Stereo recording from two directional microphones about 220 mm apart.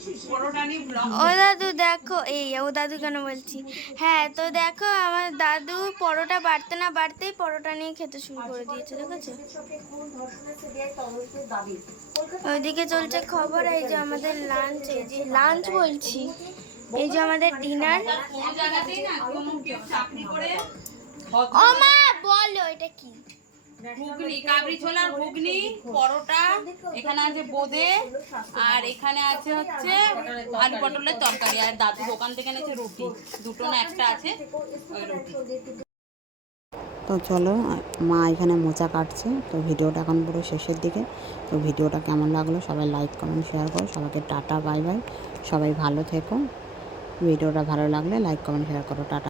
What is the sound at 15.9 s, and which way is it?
A woman's voice, 20° right (ahead or behind).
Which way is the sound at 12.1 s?
5° right (ahead or behind).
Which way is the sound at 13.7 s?
15° right (ahead or behind).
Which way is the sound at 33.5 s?
30° right (ahead or behind).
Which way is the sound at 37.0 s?
30° right (ahead or behind).